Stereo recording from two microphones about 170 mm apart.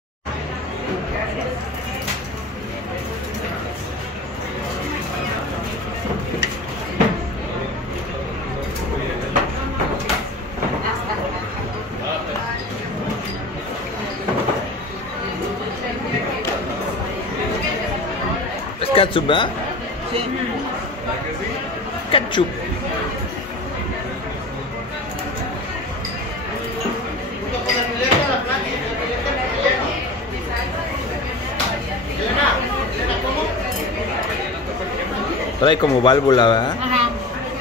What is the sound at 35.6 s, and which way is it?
Speech, 25° left (ahead or behind).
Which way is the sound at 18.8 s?
35° left (ahead or behind).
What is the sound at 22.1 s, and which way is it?
Speech, 30° left (ahead or behind).